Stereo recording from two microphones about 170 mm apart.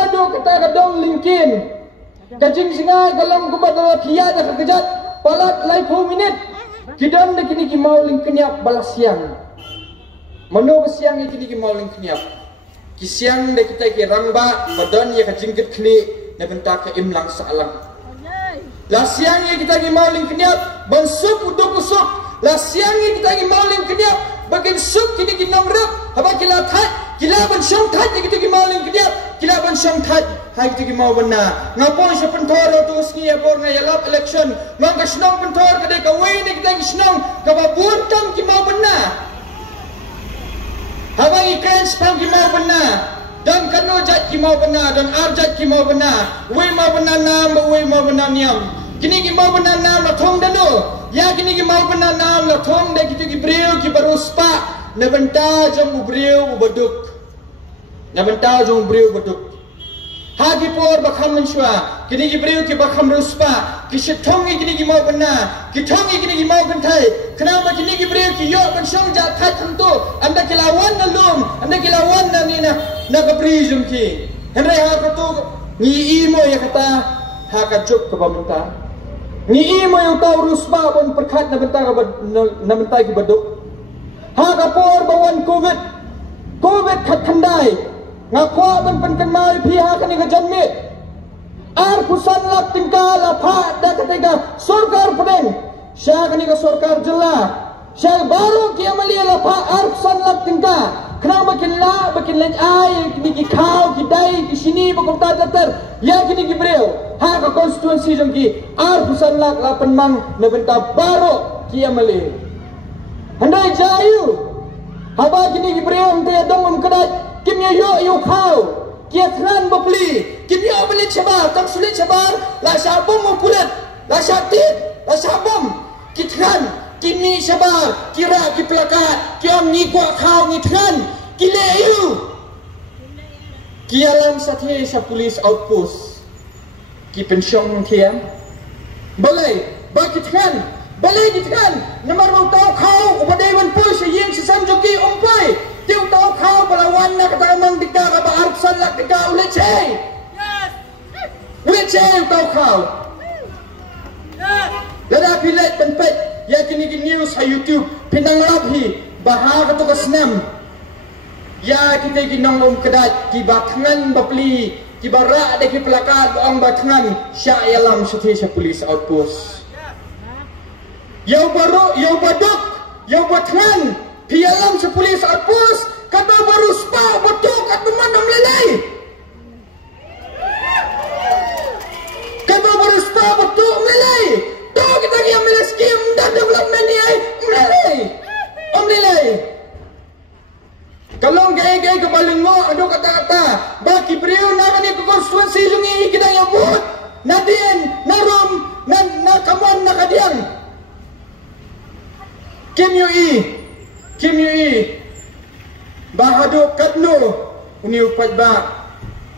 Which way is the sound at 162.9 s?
55° right (ahead or behind).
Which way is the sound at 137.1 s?
50° right (ahead or behind).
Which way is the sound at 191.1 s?
50° right (ahead or behind).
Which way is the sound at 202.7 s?
50° right (ahead or behind).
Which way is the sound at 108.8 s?
25° right (ahead or behind).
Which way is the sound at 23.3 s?
45° right (ahead or behind).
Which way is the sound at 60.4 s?
40° right (ahead or behind).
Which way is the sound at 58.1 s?
40° right (ahead or behind).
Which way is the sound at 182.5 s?
50° right (ahead or behind).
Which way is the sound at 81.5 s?
25° right (ahead or behind).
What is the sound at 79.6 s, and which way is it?
A man's voice, 35° right (ahead or behind).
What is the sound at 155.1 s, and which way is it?
A man's voice, 55° right (ahead or behind).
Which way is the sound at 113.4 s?
20° right (ahead or behind).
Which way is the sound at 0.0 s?
35° right (ahead or behind).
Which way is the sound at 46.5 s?
45° right (ahead or behind).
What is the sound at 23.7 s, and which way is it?
Speech, 45° right (ahead or behind).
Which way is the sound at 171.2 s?
50° right (ahead or behind).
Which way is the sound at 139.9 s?
55° right (ahead or behind).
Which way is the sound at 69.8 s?
45° right (ahead or behind).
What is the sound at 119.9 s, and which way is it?
A man's voice, 45° right (ahead or behind).